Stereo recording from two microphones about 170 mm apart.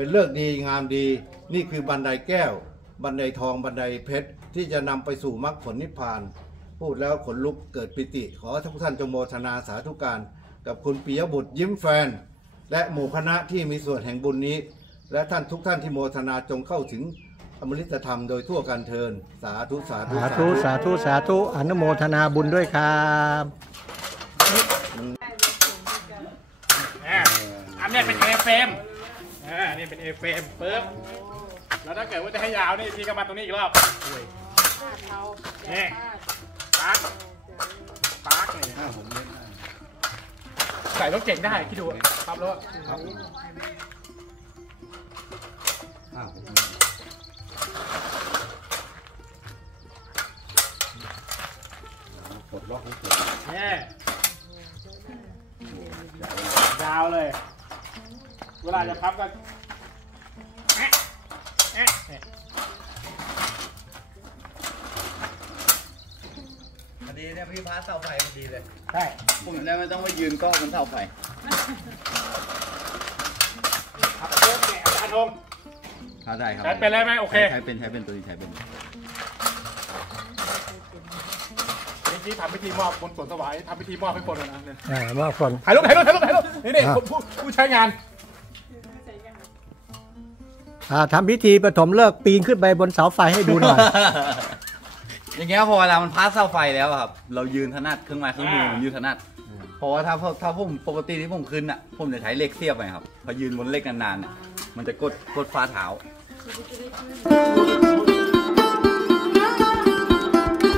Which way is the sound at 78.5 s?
Centre (ahead or behind).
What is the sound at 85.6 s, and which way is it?
Speech, 15° right (ahead or behind).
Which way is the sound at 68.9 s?
15° right (ahead or behind).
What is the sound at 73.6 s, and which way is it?
Typewriter, 15° right (ahead or behind).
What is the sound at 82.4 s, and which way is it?
Speech, 10° right (ahead or behind).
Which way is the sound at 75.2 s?
Centre (ahead or behind).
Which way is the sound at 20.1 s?
5° right (ahead or behind).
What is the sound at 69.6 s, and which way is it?
Speech, 60° left (ahead or behind).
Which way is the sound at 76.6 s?
Centre (ahead or behind).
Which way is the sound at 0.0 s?
35° right (ahead or behind).